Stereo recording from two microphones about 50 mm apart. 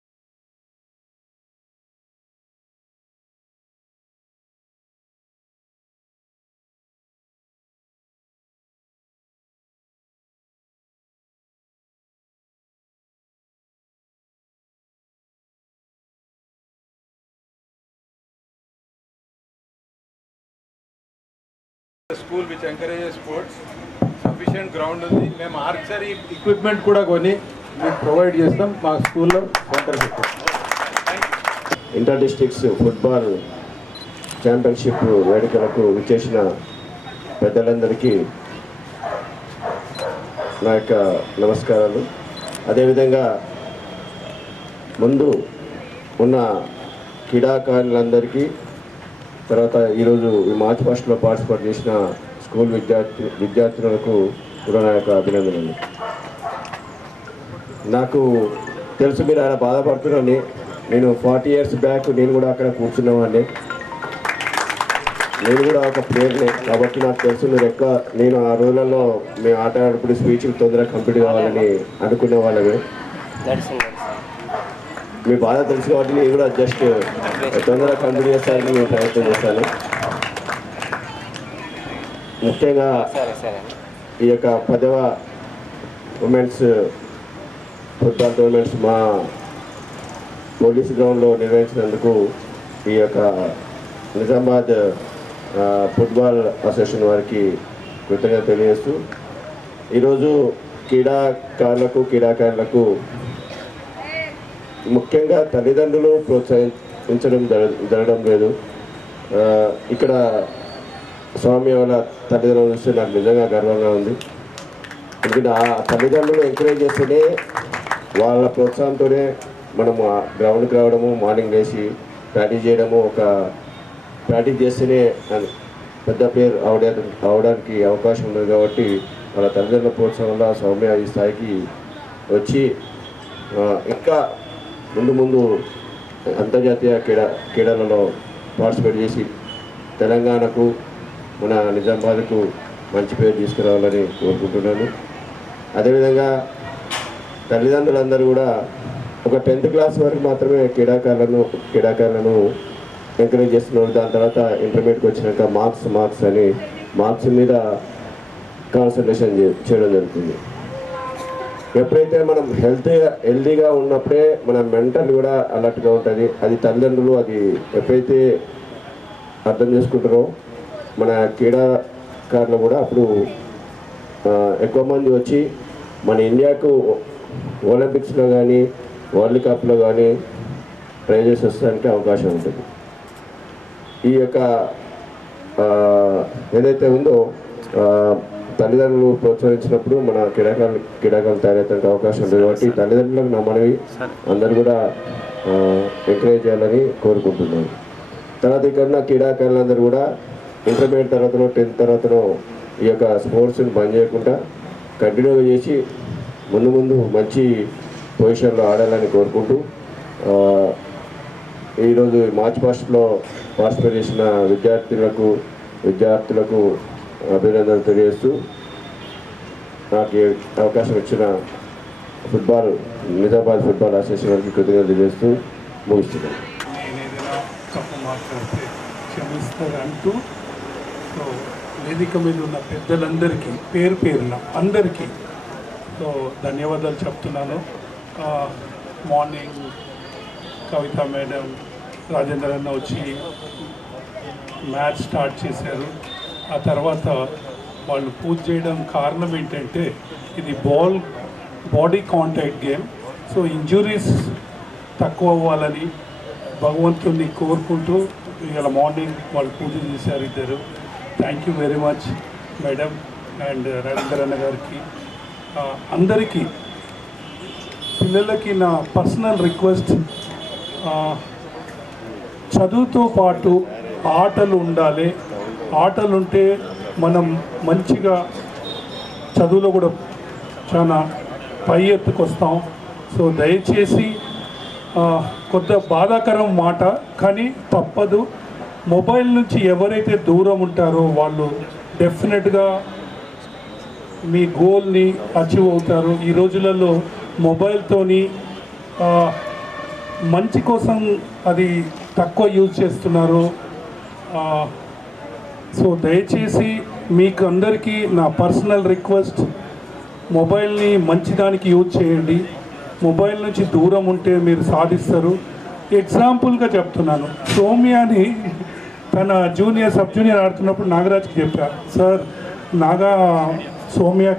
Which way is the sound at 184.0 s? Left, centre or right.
Centre.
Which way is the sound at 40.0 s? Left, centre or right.
Centre.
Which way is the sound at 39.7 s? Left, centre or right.
Centre.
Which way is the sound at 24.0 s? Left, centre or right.
Centre.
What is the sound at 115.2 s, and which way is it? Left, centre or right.
Speech, centre.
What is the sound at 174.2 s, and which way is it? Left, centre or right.
A man's voice, centre.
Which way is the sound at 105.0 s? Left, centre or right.
Centre.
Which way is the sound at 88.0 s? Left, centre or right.
Centre.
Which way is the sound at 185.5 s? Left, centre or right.
Centre.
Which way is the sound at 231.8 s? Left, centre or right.
Centre.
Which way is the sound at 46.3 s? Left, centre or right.
Left.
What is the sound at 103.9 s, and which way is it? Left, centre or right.
Boat, left.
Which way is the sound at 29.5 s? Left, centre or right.
Centre.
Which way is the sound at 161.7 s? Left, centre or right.
Centre.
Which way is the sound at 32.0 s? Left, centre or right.
Centre.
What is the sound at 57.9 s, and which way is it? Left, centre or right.
A man's voice, left.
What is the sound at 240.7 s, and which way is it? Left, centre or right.
A man's voice, centre.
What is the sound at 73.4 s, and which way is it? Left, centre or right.
Chop, centre.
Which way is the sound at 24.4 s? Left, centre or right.
Centre.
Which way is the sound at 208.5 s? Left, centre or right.
Left.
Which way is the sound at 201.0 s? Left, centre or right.
Centre.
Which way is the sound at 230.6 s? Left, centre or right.
Centre.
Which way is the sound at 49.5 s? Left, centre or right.
Centre.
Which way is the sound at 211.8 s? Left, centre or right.
Centre.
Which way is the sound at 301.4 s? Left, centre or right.
Centre.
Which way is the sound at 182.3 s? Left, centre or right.
Centre.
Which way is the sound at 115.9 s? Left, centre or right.
Centre.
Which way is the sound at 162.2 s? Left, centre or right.
Centre.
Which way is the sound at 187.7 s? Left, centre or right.
Centre.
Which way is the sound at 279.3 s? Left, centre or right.
Centre.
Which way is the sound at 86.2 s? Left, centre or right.
Centre.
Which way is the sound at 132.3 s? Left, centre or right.
Left.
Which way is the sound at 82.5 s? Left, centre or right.
Centre.